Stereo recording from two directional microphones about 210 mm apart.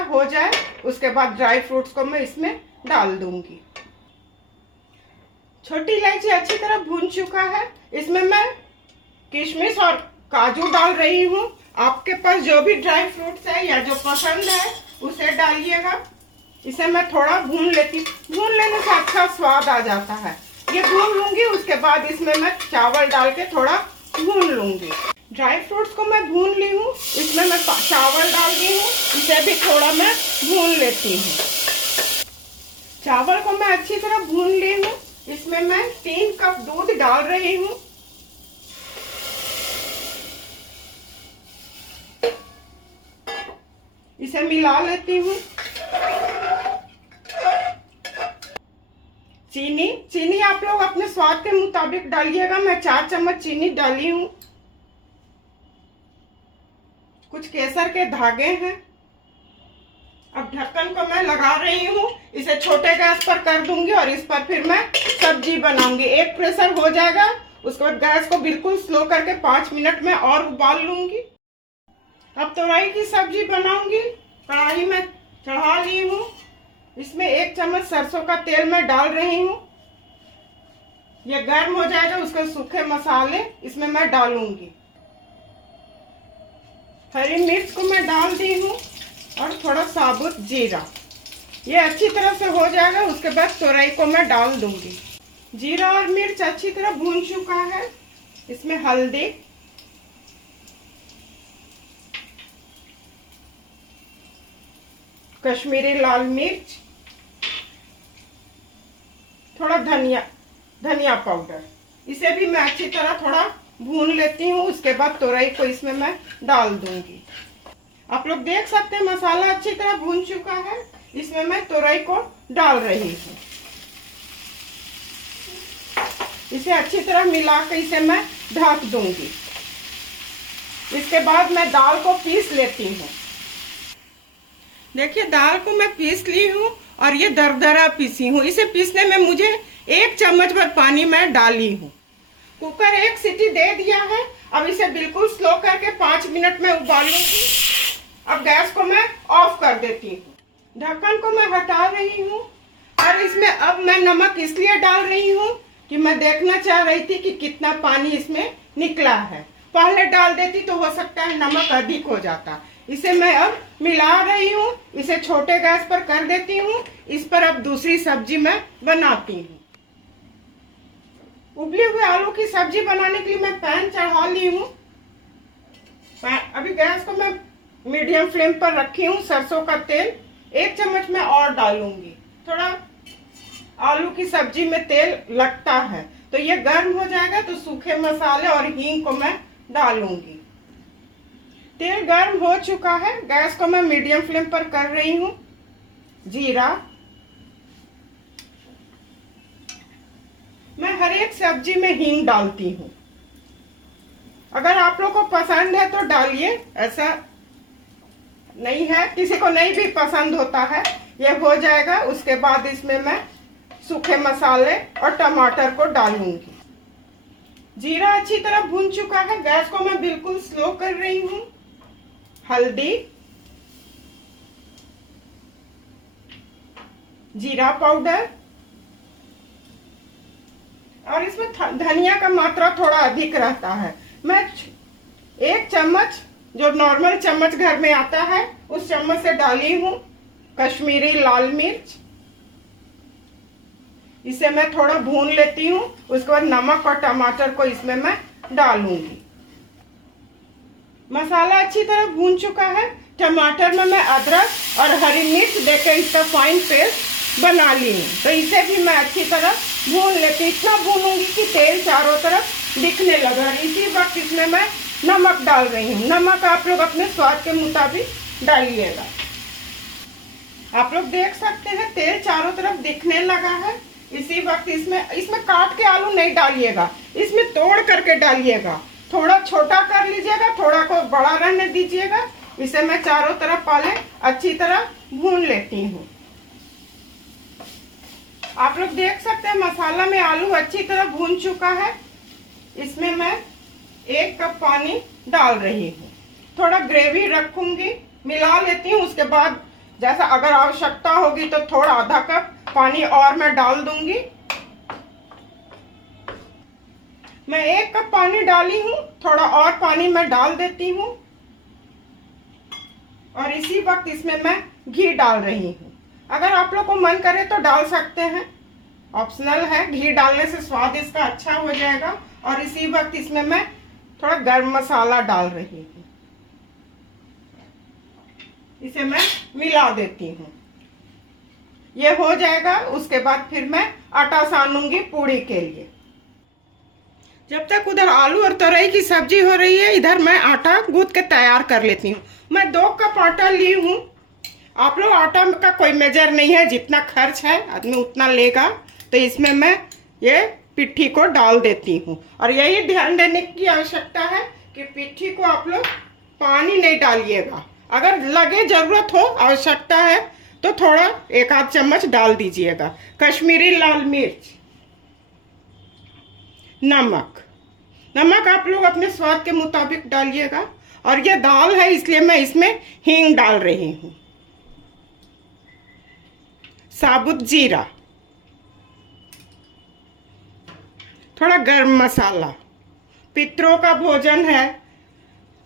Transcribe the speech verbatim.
हो जाए उसके बाद ड्राई फ्रूट्स को मैं इसमें डाल दूंगी। छोटी इलायची अच्छी तरह भून चुका है। इसमें मैं किशमिश और काजू डाल रही हूँ। आपके पास जो भी ड्राई फ्रूट्स है या जो पसंद है उसे डालिएगा। इसे मैं थोड़ा भून लेती भून लेने से अच्छा स्वाद आ जाता है। ये भून लूंगी, उसके बाद इसमें मैं चावल डाल के थोड़ा भून लूंगी। ड्राई फ्रूट्स को मैं भून ली हूँ, इसमें मैं चावल डाल दी हूँ, इसे भी थोड़ा मैं भून लेती हूँ। चावल को मैं अच्छी तरह भून ली हूँ। इसमें मैं तीन कप दूध डाल रही हूँ। इसे मिला लेती हूँ। चीनी चीनी आप लोग अपने स्वाद के मुताबिक डालिएगा। मैं चार चम्मच चीनी डाली हूँ। कुछ केसर के धागे हैं। अब ढक्कन को मैं लगा रही हूँ। इसे छोटे गैस पर कर दूंगी और इस पर फिर मैं सब्जी बनाऊंगी। एक प्रेशर हो जाएगा, उसके बाद गैस को बिल्कुल स्लो करके पाँच मिनट में और उबाल लूंगी। अब तोरई की सब्जी बनाऊंगी। कढ़ाई में चढ़ा ली हूँ। इसमें एक चम्मच सरसों का तेल मैं डाल रही हूँ। यह गर्म हो जाएगा, उसके सूखे मसाले इसमें मैं डालूंगी। हरी मिर्च को मैं डाल दी हूँ और थोड़ा साबुत जीरा। ये अच्छी तरह से हो जाएगा, उसके बाद तोरई को मैं डाल दूंगी। जीरा और मिर्च अच्छी तरह भून चुका है। इसमें हल्दी, कश्मीरी लाल मिर्च, थोड़ा धनिया धनिया पाउडर, इसे भी मैं अच्छी तरह थोड़ा भून लेती हूँ। उसके बाद तोरई को इसमें मैं डाल दूंगी। आप लोग देख सकते हैं मसाला अच्छी तरह भून चुका है। इसमें मैं तोरई को डाल रही हूँ। इसे अच्छी तरह मिला के इसे मैं ढक दूंगी। इसके बाद मैं दाल को पीस लेती हूँ। देखिए दाल को मैं पीस ली हूँ और ये दरदरा पीसी हूँ। इसे पीसने में मुझे एक चम्मच भर पानी मैं डाली हूँ। कुकर एक सीटी दे दिया है। अब इसे बिल्कुल स्लो करके पाँच मिनट में उबालूंगी। अब गैस को मैं ऑफ कर देती हूँ। ढक्कन को मैं हटा रही हूँ और इसमें अब मैं नमक इसलिए डाल रही हूँ कि मैं देखना चाह रही थी कि कितना पानी इसमें निकला है। पहले डाल देती तो हो सकता है नमक अधिक हो जाता। इसे मैं अब मिला रही हूँ। इसे छोटे गैस पर कर देती हूँ। इस पर अब दूसरी सब्जी मैं बनाती हूँ। उबले हुए आलू की सब्जी बनाने के लिए मैं पैन चढ़ा ली हूँ। अभी गैस को मैं मीडियम फ्लेम पर रखी हूँ। सरसों का तेल एक चम्मच में और डालूंगी। थोड़ा आलू की सब्जी में तेल लगता है तो ये गर्म हो जाएगा तो सूखे मसाले और हींग को मैं डालूंगी। तेल गर्म हो चुका है। गैस को मैं मीडियम फ्लेम पर कर रही हूँ। जीरा, मैं हर एक सब्जी में हींग डालती हूँ। अगर आप लोग को पसंद है तो डालिए, ऐसा नहीं है, किसी को नहीं भी पसंद होता है। ये हो जाएगा, उसके बाद इसमें मैं सूखे मसाले और टमाटर को डालूंगी। जीरा अच्छी तरह भून चुका है, गैस को मैं बिल्कुल स्लो कर रही हूँ। हल्दी, जीरा पाउडर, और इसमें धनिया का मात्रा थोड़ा अधिक रहता है। मैं एक चम्मच, जो नॉर्मल चम्मच घर में आता है, उस चम्मच से डाली हूँ कश्मीरी लाल मिर्च। इसे मैं थोड़ा भून लेती हूँ। उसके बाद नमक और टमाटर को इसमें मैं डालूंगी। मसाला अच्छी तरह भून चुका है। टमाटर में मैं अदरक और हरी मिर्च देकर इसका फाइन पेस्ट बना ली हूँ, तो इसे भी मैं अच्छी तरह भून लेती। इतना भूनूंगी कि तेल चारों तरफ दिखने लगा। इसी वक्त इसमें मैं नमक डाल रही हूँ। नमक आप लोग अपने स्वाद के मुताबिक डालिएगा। आप लोग देख सकते हैं तेल चारों तरफ दिखने लगा है। इसी वक्त इसमें इसमें काट के आलू नहीं डालिएगा, इसमें तोड़ करके डालिएगा। थोड़ा छोटा कर लीजिएगा, थोड़ा को बड़ा रहने दीजिएगा। इसे मैं चारों तरफ पहले अच्छी तरह भून लेती हूँ। आप लोग देख सकते हैं मसाला में आलू अच्छी तरह भून चुका है। इसमें मैं एक कप पानी डाल रही हूँ। थोड़ा ग्रेवी रखूंगी, मिला लेती हूँ। उसके बाद जैसा अगर आवश्यकता होगी तो थोड़ा आधा कप पानी और मैं डाल दूंगी। मैं एक कप पानी डाली हूँ, थोड़ा और पानी मैं डाल देती हूँ। और इसी वक्त इसमें मैं घी डाल रही हूँ। अगर आप लोग को मन करे तो डाल सकते हैं, ऑप्शनल है। घी डालने से स्वाद इसका अच्छा हो जाएगा। और इसी वक्त इसमें मैं थोड़ा गरम मसाला डाल रही हूँ। इसे मैं मिला देती हूँ। ये हो जाएगा, उसके बाद फिर मैं आटा सानूंगी पूड़ी के लिए। जब तक उधर आलू और तोरई की सब्जी हो रही है, इधर मैं आटा गूंथ के तैयार कर लेती हूँ। मैं दो कप आटा ली हूँ। आप लोग आटा का कोई मेजर नहीं है, जितना खर्च है आदमी उतना लेगा। तो इसमें मैं ये पिट्ठी को डाल देती हूँ। और यही ध्यान देने की आवश्यकता है कि पिट्ठी को आप लोग पानी नहीं डालिएगा। अगर लगे जरूरत हो, आवश्यकता है, तो थोड़ा एक आध चम्मच डाल दीजिएगा। कश्मीरी लाल मिर्च, नमक नमक आप लोग अपने स्वाद के मुताबिक डालिएगा। और ये दाल है इसलिए मैं इसमें हींग डाल रही हूँ। साबुत जीरा, थोड़ा गरम मसाला। पितरों का भोजन है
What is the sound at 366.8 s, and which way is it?
A woman's voice, 40° right (ahead or behind).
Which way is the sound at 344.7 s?
35° right (ahead or behind).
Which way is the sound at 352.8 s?
Centre (ahead or behind).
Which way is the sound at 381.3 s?
55° right (ahead or behind).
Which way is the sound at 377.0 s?
40° right (ahead or behind).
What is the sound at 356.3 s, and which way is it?
A woman's voice, 45° right (ahead or behind).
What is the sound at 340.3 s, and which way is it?
Speech, 50° right (ahead or behind).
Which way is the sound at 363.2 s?
45° right (ahead or behind).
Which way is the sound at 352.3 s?
15° right (ahead or behind).